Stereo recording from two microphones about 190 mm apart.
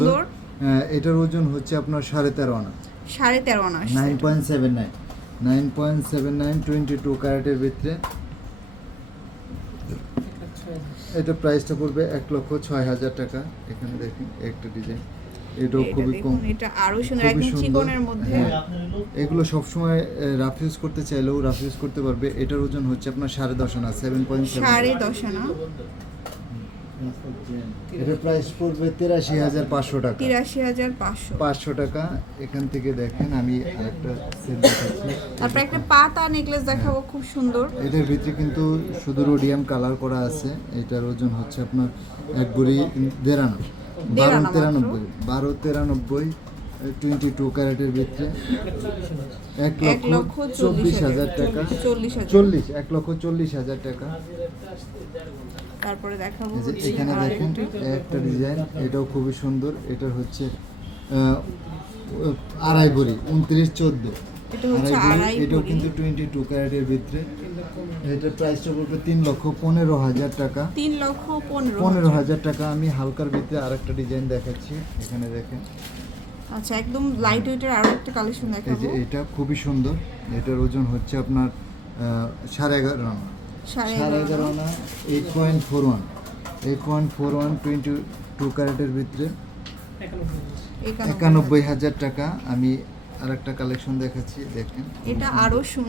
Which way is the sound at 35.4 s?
25° right (ahead or behind).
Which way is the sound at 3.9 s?
15° left (ahead or behind).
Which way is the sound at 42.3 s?
25° left (ahead or behind).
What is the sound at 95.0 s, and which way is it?
Speech, 30° right (ahead or behind).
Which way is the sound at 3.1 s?
45° right (ahead or behind).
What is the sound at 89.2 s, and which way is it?
Speech, 20° left (ahead or behind).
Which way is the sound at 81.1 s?
10° left (ahead or behind).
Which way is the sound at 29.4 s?
5° left (ahead or behind).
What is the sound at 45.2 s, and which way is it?
A man's voice, 20° left (ahead or behind).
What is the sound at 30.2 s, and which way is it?
A woman's voice, 40° right (ahead or behind).